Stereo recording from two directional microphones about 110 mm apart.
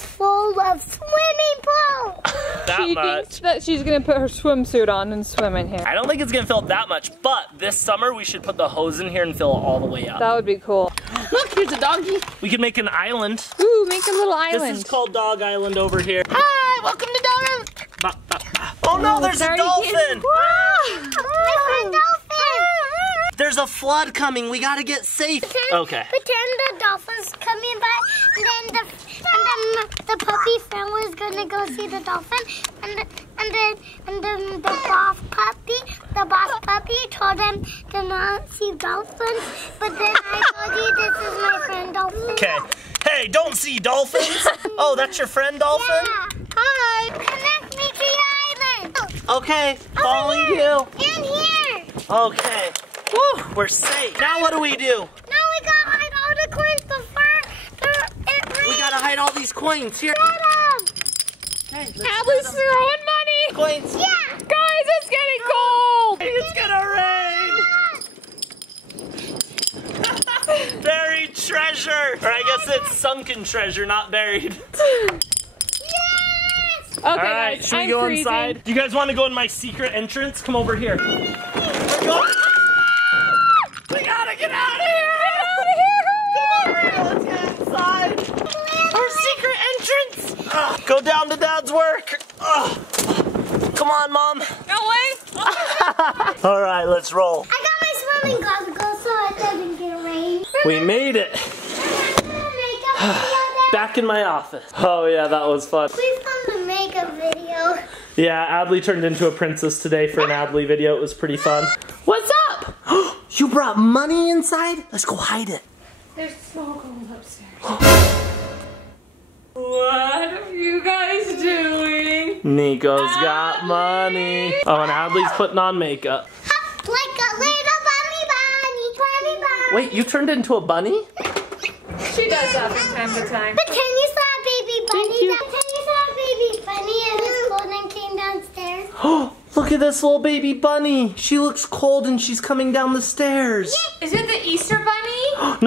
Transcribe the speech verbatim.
full of swimming pool. That she much. Thinks that she's gonna put her swimsuit on and swim in here. I don't think it's gonna fill that much, but this summer we should put the hose in here and fill it all the way up. That would be cool. Look, here's a doggy. We could make an island. Ooh, make a little island. This is called Dog Island over here. Hi, welcome to Dog Island. Bah, bah, bah. Oh no, oh, there's a dolphin. Wow. Dolphin. There's a flood coming. We gotta get safe. Pretend, okay. Pretend the dolphin's coming by, and then the and then the puppy family's gonna go see the dolphin, and the, and then and then the boss puppy, the boss puppy told them to not see dolphins, but then I told you this is my friend Dolphin. Okay. Hey, don't see dolphins. Oh, that's your friend Dolphin? Yeah. Hi. Connect me to your island. Okay, following you. In here. Okay. Woo, we're safe. Now what do we do? Now we gotta hide all the coins before it rains. We gotta hide all these coins. Here. Get them. Okay, Adelie's throwing money. Coins. Yeah. Guys, it's getting cold. It's gonna rain. Buried treasure. Or I guess it's sunken treasure, not buried. Yes. Okay, all right, guys, should we I'm go freezing. Inside? Do you guys want to go in my secret entrance? Come over here. We're going. We gotta get out of here! Get out of here! Come on, let's get inside. Our secret entrance! Uh, go down to Dad's work. Uh, come on, Mom. No way. All right, let's roll. I got my swimming goggles so it doesn't get rain. We made it. Back in my office. Oh yeah, that was fun. We filmed a makeup video. Yeah, Adley turned into a princess today for an Adley video. It was pretty fun. What's up? You brought money inside? Let's go hide it. There's smoke going upstairs. What are you guys doing? Nico's Adley. Got money. Oh, and Adley's putting on makeup. Like a little bunny bunny, bunny bunny. Wait, you turned into a bunny? She does that from time to time. But can you saw a baby bunny? That, can you saw a baby bunny and his clothing came downstairs? Oh, look at this little baby bunny. She looks cold and she's coming down the stairs. Is it the Easter bunny? No.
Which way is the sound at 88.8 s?
15° right (ahead or behind).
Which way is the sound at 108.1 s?
10° right (ahead or behind).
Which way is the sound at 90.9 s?
Centre (ahead or behind).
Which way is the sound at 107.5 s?
10° left (ahead or behind).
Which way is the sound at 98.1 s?
25° right (ahead or behind).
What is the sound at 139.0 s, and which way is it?
Speech, 5° left (ahead or behind).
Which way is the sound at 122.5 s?
5° right (ahead or behind).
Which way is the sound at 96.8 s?
10° left (ahead or behind).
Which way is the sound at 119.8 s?
25° right (ahead or behind).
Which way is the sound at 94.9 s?
Centre (ahead or behind).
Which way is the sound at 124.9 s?
5° right (ahead or behind).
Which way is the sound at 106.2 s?
15° left (ahead or behind).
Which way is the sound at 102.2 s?
Centre (ahead or behind).